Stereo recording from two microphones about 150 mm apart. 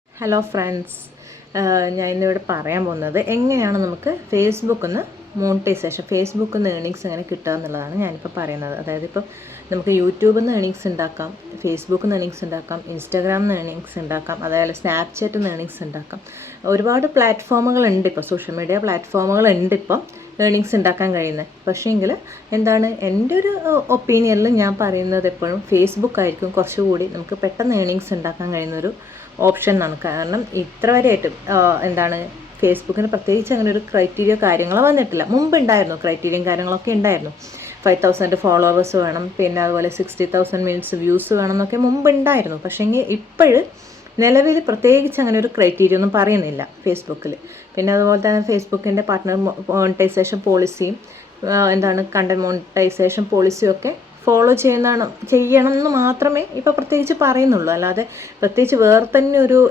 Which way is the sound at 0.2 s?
20° right (ahead or behind).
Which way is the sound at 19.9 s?
20° right (ahead or behind).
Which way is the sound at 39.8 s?
15° right (ahead or behind).